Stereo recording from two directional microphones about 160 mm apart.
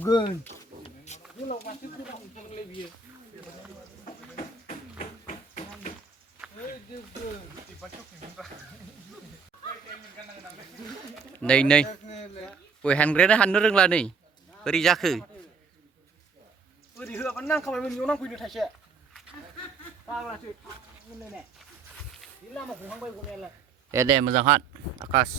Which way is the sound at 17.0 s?
10° left (ahead or behind).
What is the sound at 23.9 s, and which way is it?
A man's voice, 20° right (ahead or behind).